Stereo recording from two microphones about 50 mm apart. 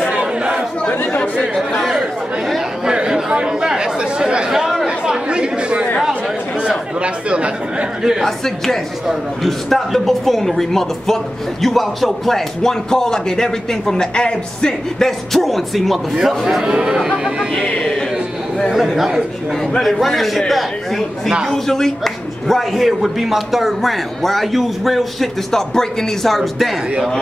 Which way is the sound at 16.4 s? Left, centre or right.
Centre.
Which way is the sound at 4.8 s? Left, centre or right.
Centre.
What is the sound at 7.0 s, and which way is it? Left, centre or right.
Speech, right.